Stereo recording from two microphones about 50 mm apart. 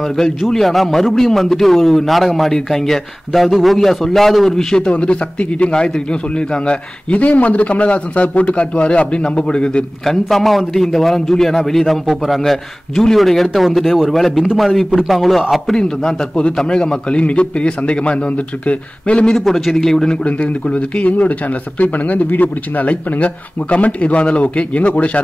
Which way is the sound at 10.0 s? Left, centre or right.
Centre.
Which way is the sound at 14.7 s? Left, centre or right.
Centre.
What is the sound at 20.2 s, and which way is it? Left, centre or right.
Speech, left.